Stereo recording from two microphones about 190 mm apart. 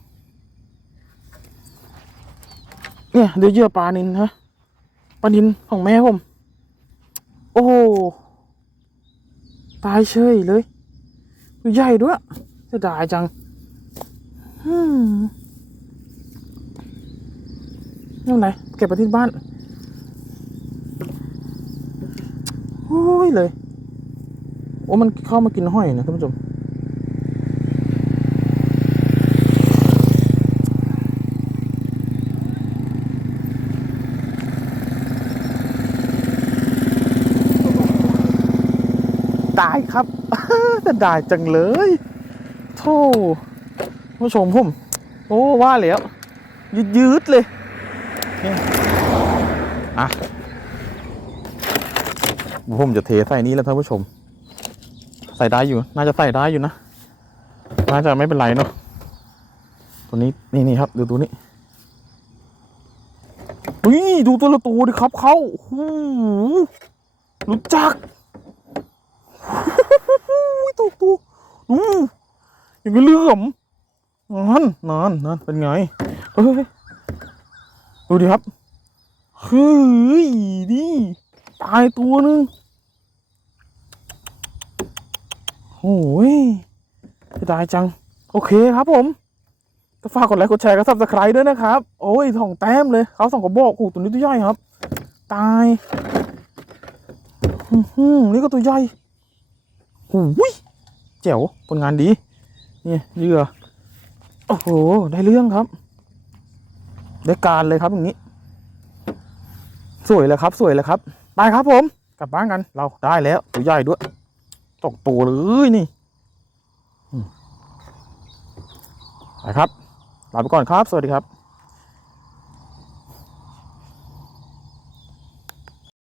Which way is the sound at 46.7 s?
10° right (ahead or behind).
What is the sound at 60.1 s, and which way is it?
Speech, 5° right (ahead or behind).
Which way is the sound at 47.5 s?
65° right (ahead or behind).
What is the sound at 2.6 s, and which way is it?
Speech, 5° right (ahead or behind).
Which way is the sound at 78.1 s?
10° right (ahead or behind).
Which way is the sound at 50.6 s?
65° left (ahead or behind).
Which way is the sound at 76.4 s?
15° right (ahead or behind).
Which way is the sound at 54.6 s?
25° left (ahead or behind).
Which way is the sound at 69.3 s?
10° right (ahead or behind).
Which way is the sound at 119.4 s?
5° right (ahead or behind).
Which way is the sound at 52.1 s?
20° left (ahead or behind).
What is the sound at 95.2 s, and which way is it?
Door, 10° right (ahead or behind).